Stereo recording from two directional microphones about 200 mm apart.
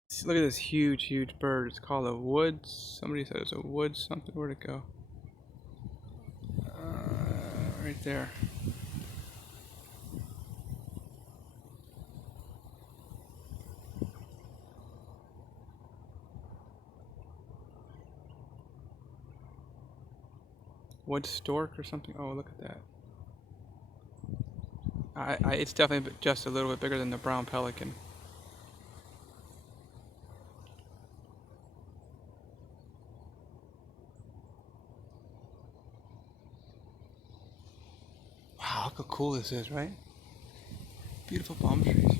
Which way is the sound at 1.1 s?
15° right (ahead or behind).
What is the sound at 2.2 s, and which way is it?
Speech, centre (ahead or behind).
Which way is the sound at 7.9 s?
Centre (ahead or behind).